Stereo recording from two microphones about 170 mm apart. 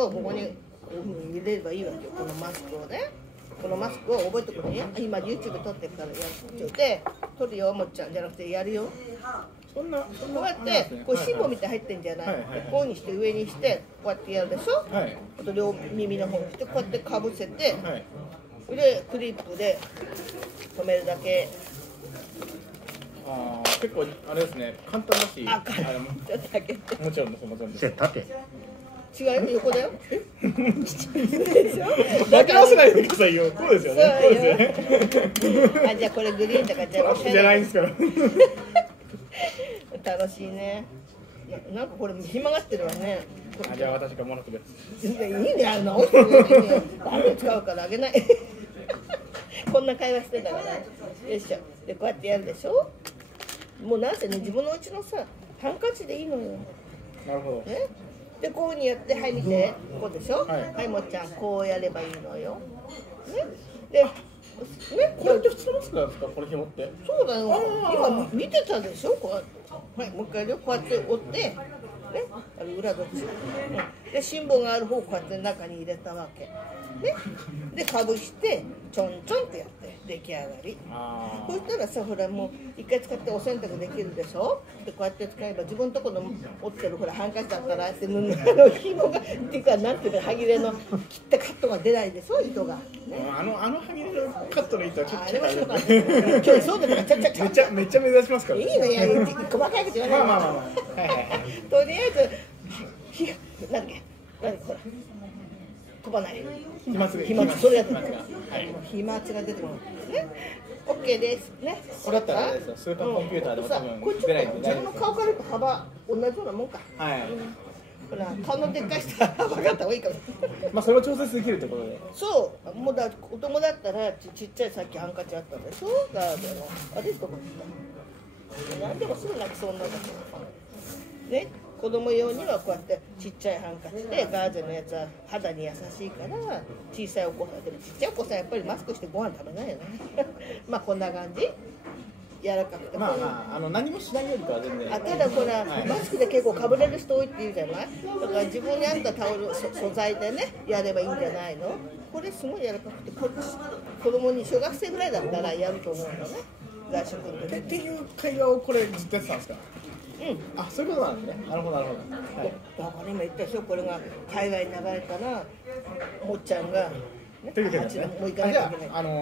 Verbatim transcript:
ここにこういうふうに入れればいいわけよ、このマスクをね。このマスクを覚えておくね。今 YouTube 撮ってるからやっちゃって撮るよ、もっちゃんじゃなくてやるよ。そんなこうやってこうシボみたいに入ってんじゃない、はいはい、こういうにして上にしてこうやってやるでしょ、はい、あと両耳の方にしてこうやってかぶせて、はい、でクリップで留めるだけ。あー結構あれですね、簡単だし、あかんちょっと開けて、もちろんですもちろんです。縦違うよ、横だよ。えだけ合わせないでくださいよ。こうですよね。そうですよね。あ、じゃあこれグリーンとかじゃあじゃないんですから。楽しいね。なんかこれひまがってるわね。あ、じゃあ私がもらってください。いいね、あの直してくれるね。あれ使うからあげない。こんな会話してたから。よいしょ。でこうやってやるでしょ。もうなんせね、自分のうちのさハンカチでいいのよ。なるほど。ね。でこういうふうにやって、はい見て、こうでしょ、はい、はい、もっちゃんこうやればいいのよ。ね、で、ね、こうやって普通のマスクなんですか、これ紐って。そうだよ、今見てたでしょ、こうやって。はい、もう一回やるよ、こうやって折って、ね、あれ裏どっち、うん、で、辛抱がある方をこうやって中に入れたわけ。ね、で、かぶして、ちょんちょんってやって、出来上がり。そしたらさ、ほらもう一回使ってお洗濯できるでしょ。で、こうやって使えば自分のとこの折ってるほらハンカチだったら、布の紐がっていうかなんていうか歯切れの切ったカットが出ないでしょ、糸が。ね、あのあの歯切れのカットの糸はちょっとあれはそうかね。今日そうだからちゃちゃちゃ。めっちゃめっちゃ目指しますから。いいのや、細かいこと言わない。まあまあまあまあ。とりあえずなんだっけ、なんかほら。飛ばない。飛沫が飛沫それやってます。飛沫が出てくる。ね、オッケーですね。これだったらスーパーコンピューターでも多分出ないんで。自分の顔からと幅同じようなもんか。はい。ほら顔のでっかい人は幅があった方がいいから。まあそれを調節できるってことで。そう。もうだ子供だったらちっちゃいさっきハンカチあったんでしょ。ガードのあれとか。何でもすぐ泣きそうになるんだけど。ね。子供用にはこうやってちっちゃいハンカチでガーゼのやつは肌に優しいから小さいお子さんでもちっちゃいお子さんやっぱりマスクしてご飯食べないよねまあこんな感じ柔らかくてまあまああの何もしないよりかは全然あただほら、はい、マスクで結構かぶれる人多いって言うじゃないだから自分に合ったタオル素材でねやればいいんじゃないのこれすごい柔らかくてこ子供に小学生ぐらいだったらやると思うのね外食の時っていう会話をこれずっとやってたんですかうん、あ、そういうことなんですね。なるほど、なるほど。はい、だから今言ったでしょ、これが海外に流れたら、もっちゃんが、ね、もう行かなきゃいけない。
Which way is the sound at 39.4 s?
Centre (ahead or behind).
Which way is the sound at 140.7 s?
5° left (ahead or behind).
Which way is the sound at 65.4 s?
35° left (ahead or behind).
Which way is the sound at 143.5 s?
25° left (ahead or behind).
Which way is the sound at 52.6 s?
5° left (ahead or behind).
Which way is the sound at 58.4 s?
10° left (ahead or behind).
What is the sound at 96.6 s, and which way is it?
Speech, 5° left (ahead or behind).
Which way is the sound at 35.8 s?
Centre (ahead or behind).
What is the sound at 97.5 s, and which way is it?
A woman's voice, 40° left (ahead or behind).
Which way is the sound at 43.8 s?
40° left (ahead or behind).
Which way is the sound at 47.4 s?
10° left (ahead or behind).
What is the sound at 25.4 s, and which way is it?
Speech, 5° left (ahead or behind).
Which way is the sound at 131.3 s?
5° left (ahead or behind).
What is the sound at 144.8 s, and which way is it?
Speech, centre (ahead or behind).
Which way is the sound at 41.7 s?
5° left (ahead or behind).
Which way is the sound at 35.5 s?
45° left (ahead or behind).